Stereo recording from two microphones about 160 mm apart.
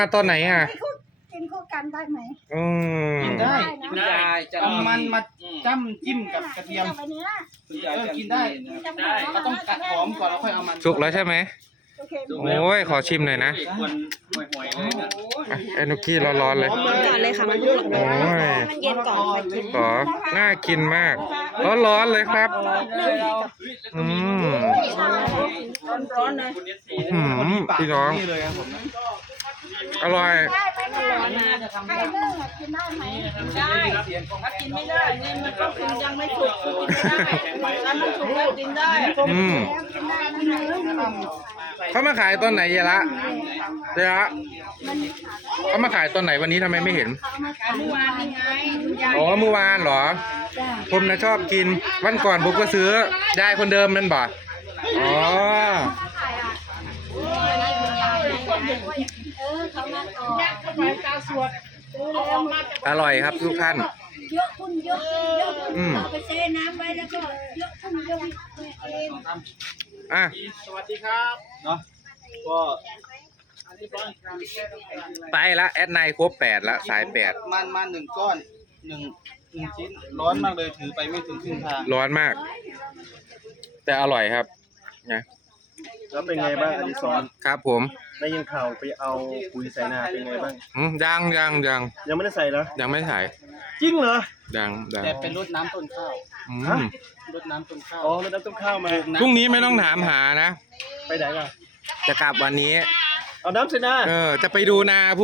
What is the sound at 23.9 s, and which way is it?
Speech, 10° right (ahead or behind).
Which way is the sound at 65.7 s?
15° right (ahead or behind).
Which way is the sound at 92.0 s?
10° right (ahead or behind).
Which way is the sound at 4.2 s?
70° right (ahead or behind).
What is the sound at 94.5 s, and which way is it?
A man's voice, 40° right (ahead or behind).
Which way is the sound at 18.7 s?
55° right (ahead or behind).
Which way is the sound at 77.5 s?
70° right (ahead or behind).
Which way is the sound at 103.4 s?
Centre (ahead or behind).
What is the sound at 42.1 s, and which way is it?
Speech, 10° right (ahead or behind).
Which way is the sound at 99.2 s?
40° right (ahead or behind).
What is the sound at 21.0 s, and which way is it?
Speech, 10° right (ahead or behind).